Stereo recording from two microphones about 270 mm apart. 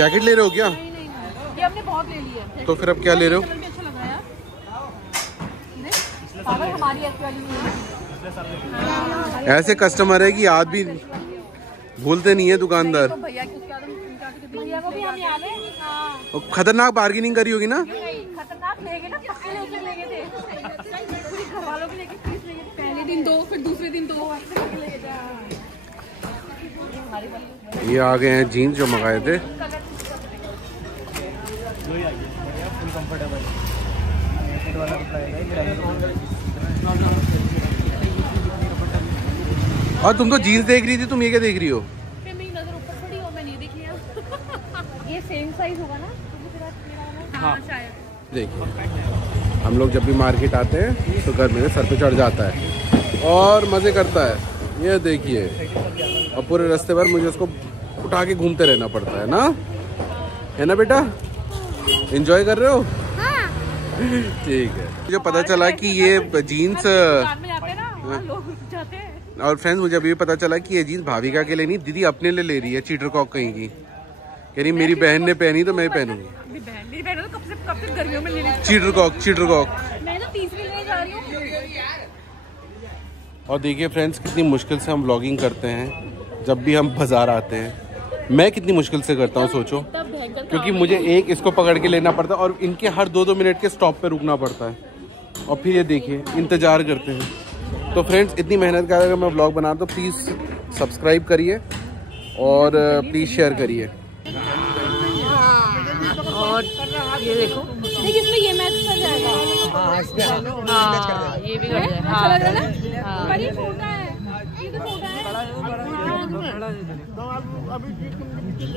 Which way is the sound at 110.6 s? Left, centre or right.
Centre.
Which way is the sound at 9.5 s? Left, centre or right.
Centre.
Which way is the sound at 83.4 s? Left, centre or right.
Centre.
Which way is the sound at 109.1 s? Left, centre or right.
Right.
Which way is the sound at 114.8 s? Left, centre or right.
Centre.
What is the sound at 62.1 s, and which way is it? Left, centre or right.
Speech, centre.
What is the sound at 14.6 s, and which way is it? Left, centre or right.
Speech, centre.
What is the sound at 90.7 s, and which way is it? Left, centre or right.
Speech, centre.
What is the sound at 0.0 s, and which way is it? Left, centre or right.
Speech, centre.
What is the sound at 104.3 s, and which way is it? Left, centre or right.
Cattle, right.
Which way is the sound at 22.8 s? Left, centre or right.
Left.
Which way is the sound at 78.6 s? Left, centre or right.
Centre.